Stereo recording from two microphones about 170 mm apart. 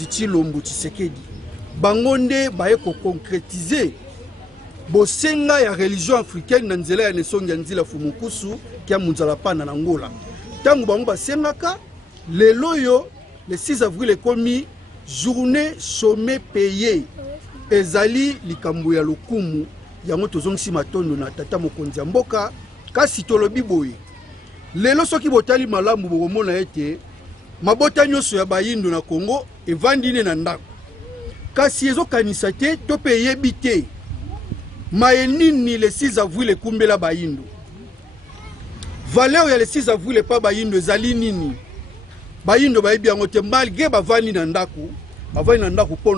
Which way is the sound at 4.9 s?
Centre (ahead or behind).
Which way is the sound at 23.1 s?
Centre (ahead or behind).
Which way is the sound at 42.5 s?
Centre (ahead or behind).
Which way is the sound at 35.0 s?
Centre (ahead or behind).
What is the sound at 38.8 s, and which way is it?
A man's voice, centre (ahead or behind).